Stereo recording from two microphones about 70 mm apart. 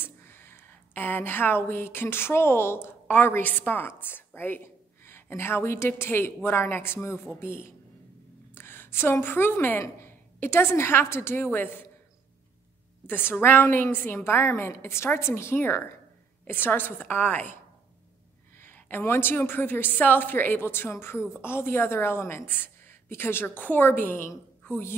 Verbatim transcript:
and how we control our response, right? And how we dictate what our next move will be. So improvement, it doesn't have to do with the surroundings, the environment. It starts in here. It starts with I. And once you improve yourself, you're able to improve all the other elements because your core being, who you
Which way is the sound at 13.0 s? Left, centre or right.
Left.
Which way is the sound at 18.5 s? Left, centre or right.
Left.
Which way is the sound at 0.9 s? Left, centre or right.
Left.